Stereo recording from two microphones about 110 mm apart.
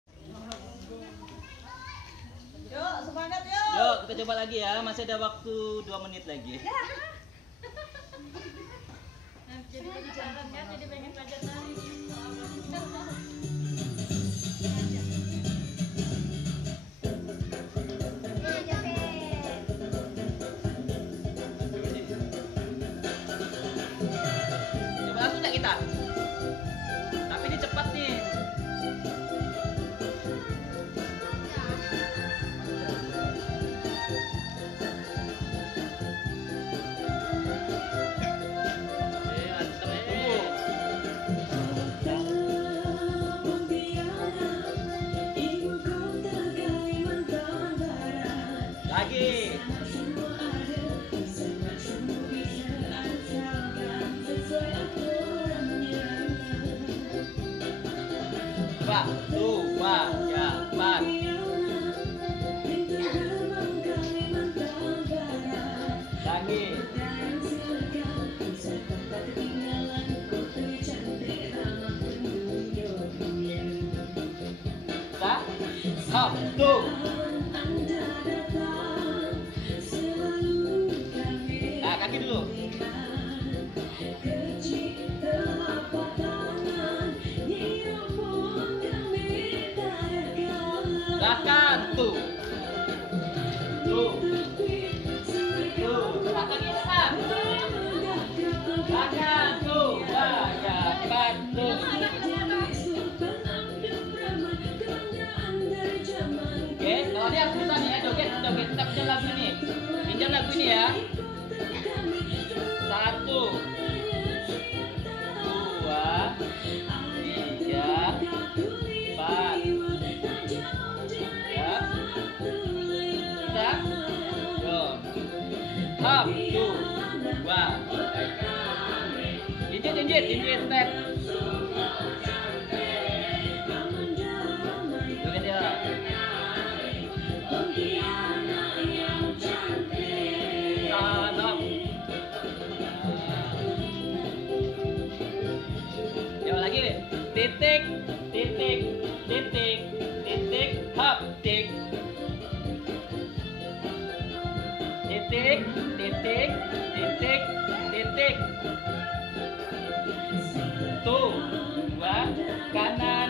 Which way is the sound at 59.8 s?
60° left (ahead or behind).